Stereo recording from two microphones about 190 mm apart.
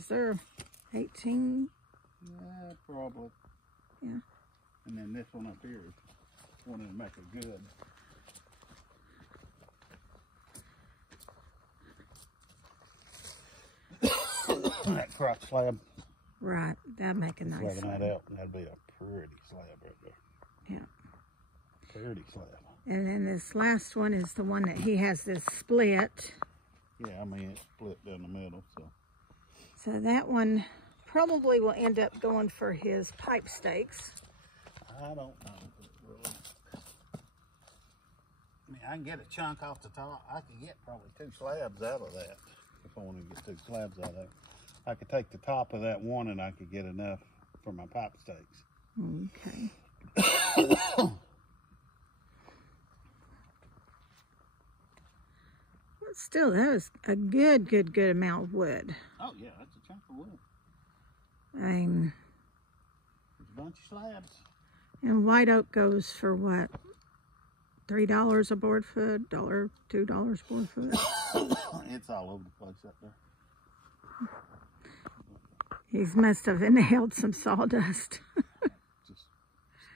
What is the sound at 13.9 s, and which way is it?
Cough, 20° left (ahead or behind).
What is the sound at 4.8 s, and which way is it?
Speech, 40° left (ahead or behind).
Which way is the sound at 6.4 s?
25° left (ahead or behind).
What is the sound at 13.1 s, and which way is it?
Boat, 20° left (ahead or behind).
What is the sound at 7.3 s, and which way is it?
Speech, 25° left (ahead or behind).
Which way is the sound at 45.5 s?
40° left (ahead or behind).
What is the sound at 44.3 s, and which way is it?
Squish, 25° left (ahead or behind).